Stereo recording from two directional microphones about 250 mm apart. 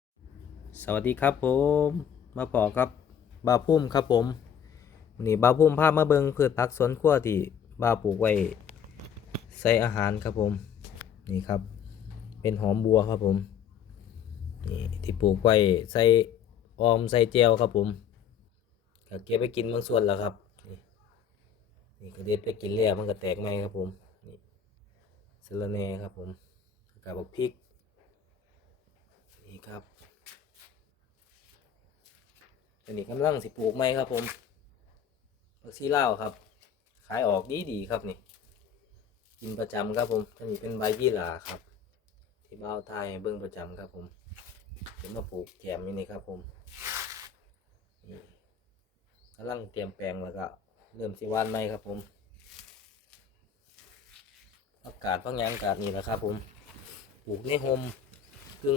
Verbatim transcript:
สวัสดีครับผมมาพอครับบ่าวพุ่มครับผมนี่บ่าวพุ่มพามาเบิ่งพืชผักสวนครัวที่บ่าวปลูกไว้ใส่อาหารครับผมนี่ครับเป็นหอมบัวครับผมนี่ที่ปลูกไว้ใส่ออมใส่แจวครับผมก็เก็บไปกินบางส่วนแล้วครับนี่นี่ก็เด็ดไปกินแล้วมันก็แตกใหม่ครับผมนี่สะระแหน่ครับผมกับพริกนี่ครับอันนี้กำลังสิปลูกไม้ครับผมผักชีลาวครับขายออกดีดีครับนี่กินประจำครับผมอันนี้เป็นใบยี่หร่าครับที่บ่าวไทยเบิ้งประจำครับผมเป็นมาปลูกแกมนี่ครับผมนี่กำลังเตรียมแปลงแล้วก็เริ่มสิว่านไม้ครับผมอากาศพักยางอากาศนี่แหละครับผมปลูกในโฮมกึ่ง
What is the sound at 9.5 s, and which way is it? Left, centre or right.
A man's voice, centre.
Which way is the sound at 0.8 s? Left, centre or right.
Centre.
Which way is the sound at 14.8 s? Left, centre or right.
Centre.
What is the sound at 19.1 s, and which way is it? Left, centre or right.
Speech, left.